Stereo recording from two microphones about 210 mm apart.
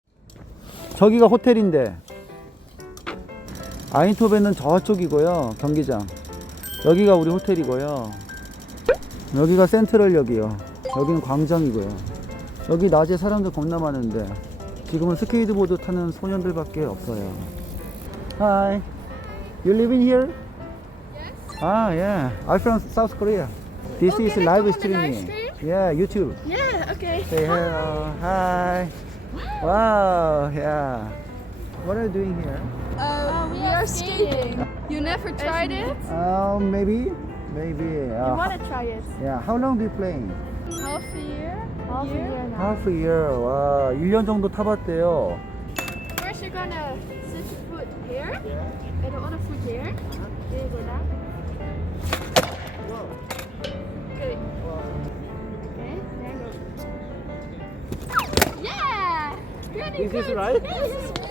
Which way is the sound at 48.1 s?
10° left (ahead or behind).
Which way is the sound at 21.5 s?
5° right (ahead or behind).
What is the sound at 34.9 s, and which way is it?
Speech, centre (ahead or behind).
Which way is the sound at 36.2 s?
15° right (ahead or behind).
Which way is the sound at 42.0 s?
10° left (ahead or behind).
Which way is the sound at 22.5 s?
15° left (ahead or behind).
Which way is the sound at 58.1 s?
Centre (ahead or behind).